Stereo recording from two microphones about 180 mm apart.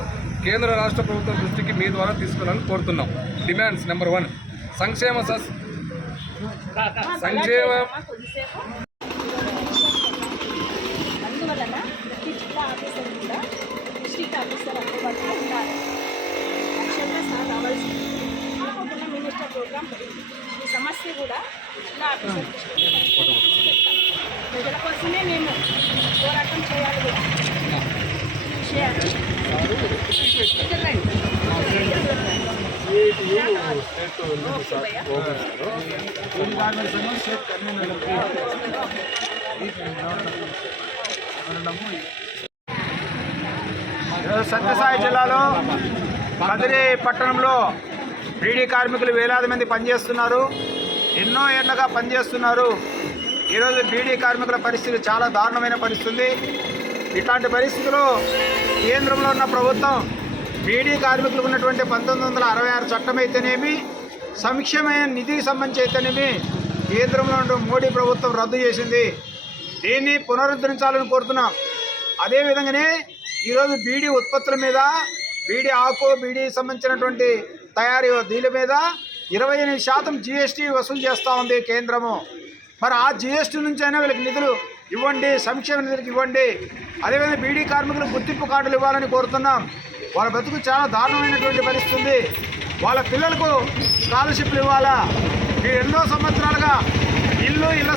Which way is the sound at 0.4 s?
5° left (ahead or behind).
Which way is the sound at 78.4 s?
5° left (ahead or behind).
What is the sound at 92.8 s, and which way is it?
A man's voice, 10° left (ahead or behind).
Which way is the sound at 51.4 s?
Centre (ahead or behind).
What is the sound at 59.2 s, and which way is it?
Speech, centre (ahead or behind).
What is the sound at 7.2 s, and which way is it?
Speech, centre (ahead or behind).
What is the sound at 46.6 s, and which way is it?
Speech, centre (ahead or behind).